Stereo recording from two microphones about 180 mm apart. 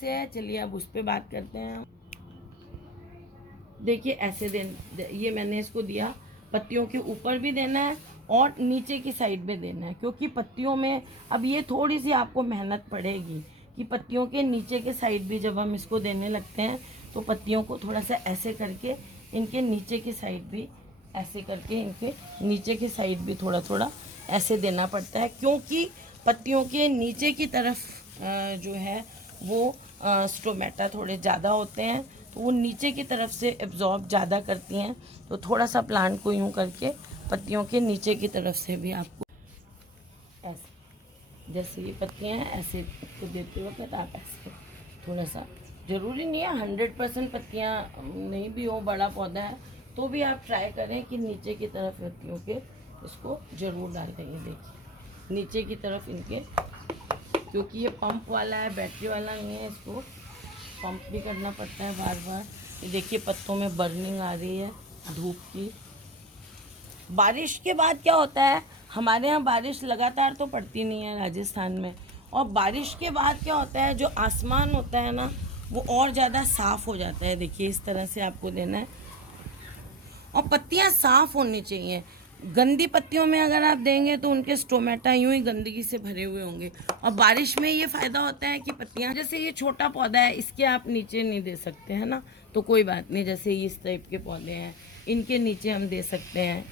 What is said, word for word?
है, चलिए अब उस पर बात करते हैं। देखिए ऐसे दे, ये मैंने इसको दिया, पत्तियों के ऊपर भी देना है और नीचे की साइड में देना है, क्योंकि पत्तियों में अब ये थोड़ी सी आपको मेहनत पड़ेगी कि पत्तियों के नीचे के साइड भी जब हम इसको देने लगते हैं तो पत्तियों को थोड़ा सा ऐसे करके इनके नीचे की साइड भी ऐसे करके इनके नीचे की साइड भी थोड़ा थोड़ा ऐसे देना पड़ता है, क्योंकि पत्तियों के नीचे की तरफ जो है वो स्टोमेटा थोड़े ज़्यादा होते हैं, तो वो नीचे की तरफ से एब्जॉर्ब ज़्यादा करती हैं। तो थोड़ा सा प्लांट को यूँ करके पत्तियों के नीचे की तरफ से भी आपको ऐसे, जैसे ये पत्तियाँ हैं ऐसे तो देते वक्त आप ऐसे थोड़ा सा, ज़रूरी नहीं है हंड्रेड परसेंट पत्तियाँ नहीं भी हो, बड़ा पौधा है तो भी आप ट्राई करें कि नीचे की तरफ पत्तियों के इसको ज़रूर डाल देंगे। देखिए नीचे की तरफ इनके, क्योंकि ये पंप वाला है, बैटरी वाला नहीं है, इसको पंप भी करना पड़ता है बार बार। ये देखिए पत्तों में बर्निंग आ रही है धूप की। बारिश के बाद क्या होता है, हमारे यहाँ बारिश लगातार तो पड़ती नहीं है राजस्थान में, और बारिश के बाद क्या होता है, जो आसमान होता है ना वो और ज़्यादा साफ़ हो जाता है। देखिए इस तरह से आपको देना है, और पत्तियाँ साफ़ होनी चाहिए। गंदी पत्तियों में अगर आप देंगे तो उनके स्टोमेटा यूं ही गंदगी से भरे हुए होंगे, और बारिश में ये फ़ायदा होता है कि पत्तियाँ, जैसे ये छोटा पौधा है इसके आप नीचे नहीं दे सकते हैं ना, तो कोई बात नहीं, जैसे इस टाइप के पौधे हैं इनके नीचे हम दे सकते हैं।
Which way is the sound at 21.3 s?
25° right (ahead or behind).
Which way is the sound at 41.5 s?
35° right (ahead or behind).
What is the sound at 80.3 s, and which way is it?
Speech, 60° right (ahead or behind).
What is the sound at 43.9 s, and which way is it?
A woman's voice, 30° right (ahead or behind).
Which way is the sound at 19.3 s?
40° right (ahead or behind).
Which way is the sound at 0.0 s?
60° left (ahead or behind).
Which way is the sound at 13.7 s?
25° right (ahead or behind).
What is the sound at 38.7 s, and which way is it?
Speech, 55° right (ahead or behind).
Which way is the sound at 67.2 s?
45° right (ahead or behind).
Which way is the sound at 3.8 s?
40° right (ahead or behind).